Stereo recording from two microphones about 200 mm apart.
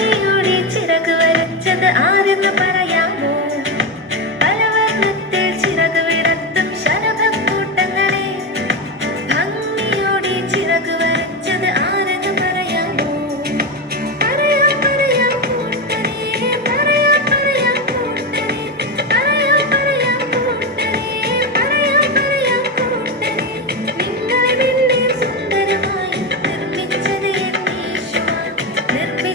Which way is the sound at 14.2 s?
50° right (ahead or behind).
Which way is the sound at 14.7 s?
50° right (ahead or behind).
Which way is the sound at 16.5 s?
50° right (ahead or behind).